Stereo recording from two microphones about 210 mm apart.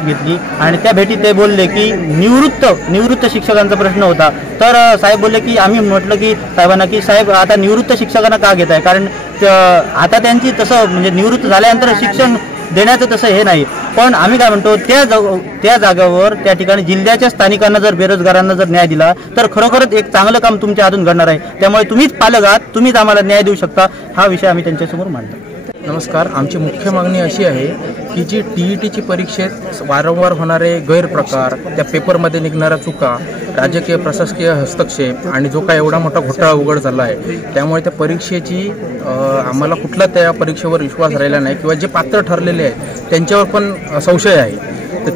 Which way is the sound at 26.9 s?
20° right (ahead or behind).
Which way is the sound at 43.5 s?
20° right (ahead or behind).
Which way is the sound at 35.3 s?
10° right (ahead or behind).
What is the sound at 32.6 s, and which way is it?
A man's voice, 10° right (ahead or behind).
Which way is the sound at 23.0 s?
5° right (ahead or behind).